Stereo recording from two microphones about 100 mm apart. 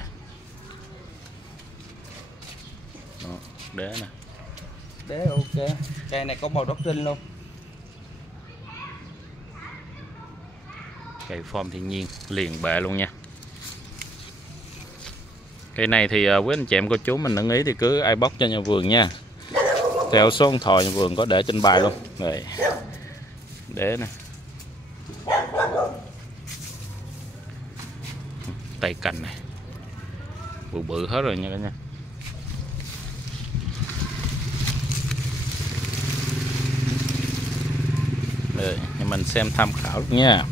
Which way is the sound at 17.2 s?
35° left (ahead or behind).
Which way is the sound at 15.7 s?
10° left (ahead or behind).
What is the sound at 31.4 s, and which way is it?
Speech, 25° right (ahead or behind).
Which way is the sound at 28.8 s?
Centre (ahead or behind).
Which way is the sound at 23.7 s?
25° left (ahead or behind).